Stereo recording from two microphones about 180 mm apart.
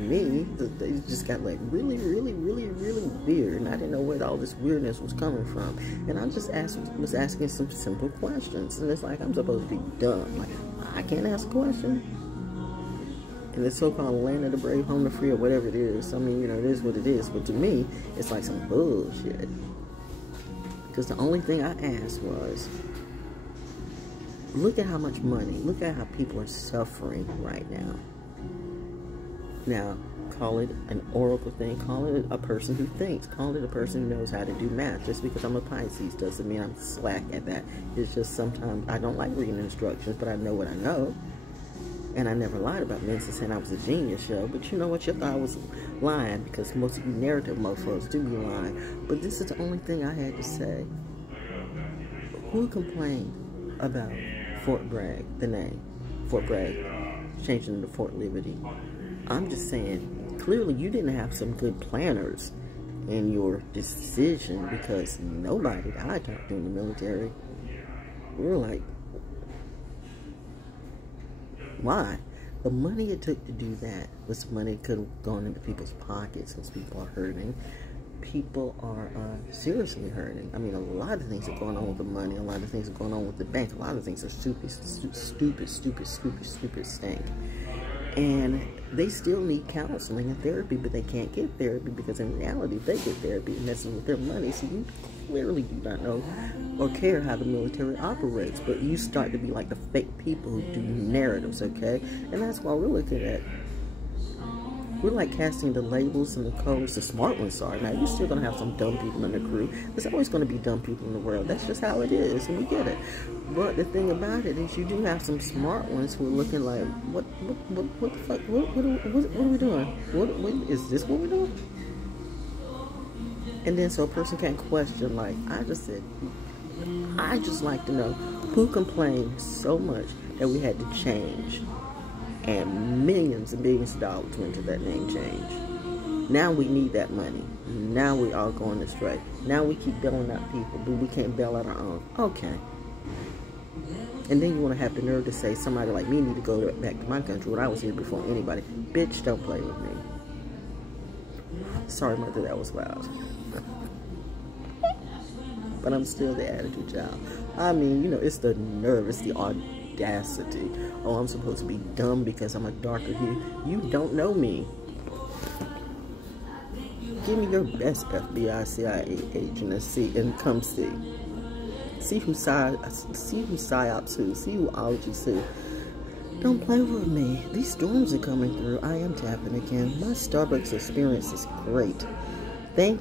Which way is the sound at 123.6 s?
15° right (ahead or behind).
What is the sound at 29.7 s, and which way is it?
Speech, 15° right (ahead or behind).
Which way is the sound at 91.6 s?
15° right (ahead or behind).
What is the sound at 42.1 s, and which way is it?
Speech, 10° right (ahead or behind).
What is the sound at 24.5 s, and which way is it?
Speech, 15° right (ahead or behind).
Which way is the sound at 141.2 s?
15° right (ahead or behind).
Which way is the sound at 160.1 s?
15° right (ahead or behind).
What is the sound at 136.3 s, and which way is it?
Speech, 15° right (ahead or behind).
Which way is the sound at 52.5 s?
15° right (ahead or behind).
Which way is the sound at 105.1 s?
15° right (ahead or behind).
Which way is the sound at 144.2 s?
15° right (ahead or behind).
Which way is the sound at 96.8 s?
15° right (ahead or behind).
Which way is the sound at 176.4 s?
15° right (ahead or behind).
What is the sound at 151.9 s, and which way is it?
Speech, 15° right (ahead or behind).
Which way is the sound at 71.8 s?
15° right (ahead or behind).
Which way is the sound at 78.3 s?
15° right (ahead or behind).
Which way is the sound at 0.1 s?
15° right (ahead or behind).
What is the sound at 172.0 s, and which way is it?
Speech, 15° right (ahead or behind).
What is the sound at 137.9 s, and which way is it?
Speech, 15° right (ahead or behind).